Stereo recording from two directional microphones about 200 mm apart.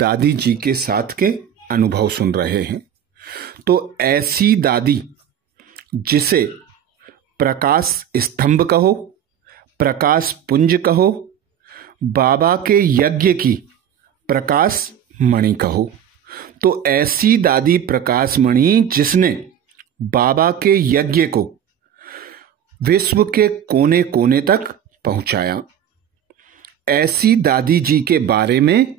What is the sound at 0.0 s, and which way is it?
Speech, 50° right (ahead or behind).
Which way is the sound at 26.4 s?
45° right (ahead or behind).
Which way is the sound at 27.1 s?
50° right (ahead or behind).